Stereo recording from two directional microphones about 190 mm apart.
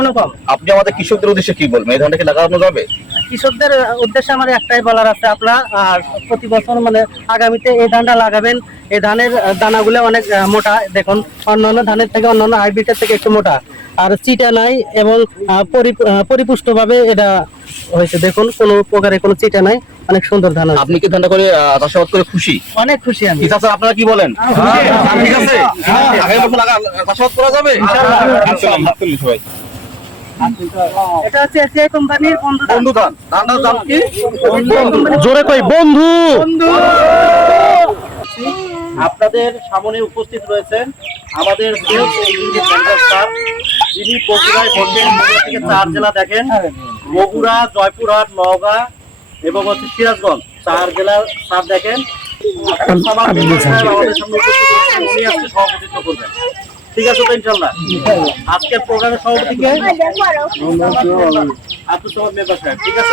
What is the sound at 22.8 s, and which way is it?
Speech, 30° left (ahead or behind).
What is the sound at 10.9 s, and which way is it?
Speech, 15° left (ahead or behind).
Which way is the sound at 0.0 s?
15° left (ahead or behind).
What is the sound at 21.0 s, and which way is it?
Speech, 30° right (ahead or behind).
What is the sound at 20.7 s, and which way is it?
Speech, 30° right (ahead or behind).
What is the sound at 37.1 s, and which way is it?
Speech, 10° right (ahead or behind).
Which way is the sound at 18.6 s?
5° left (ahead or behind).